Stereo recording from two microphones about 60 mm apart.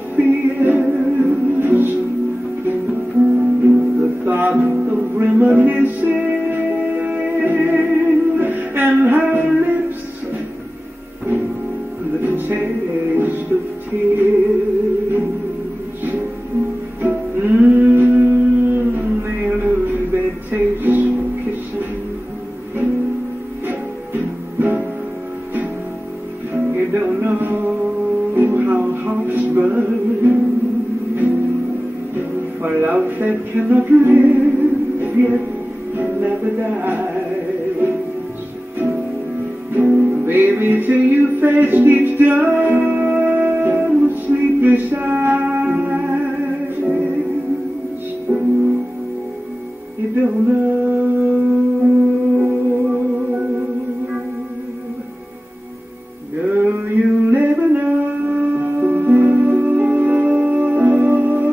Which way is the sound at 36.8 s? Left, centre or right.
Right.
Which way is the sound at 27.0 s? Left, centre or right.
Right.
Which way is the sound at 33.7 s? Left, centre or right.
Right.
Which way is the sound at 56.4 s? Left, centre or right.
Right.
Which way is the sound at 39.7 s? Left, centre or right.
Right.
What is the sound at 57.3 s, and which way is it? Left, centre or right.
Music, right.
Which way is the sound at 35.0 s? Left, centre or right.
Right.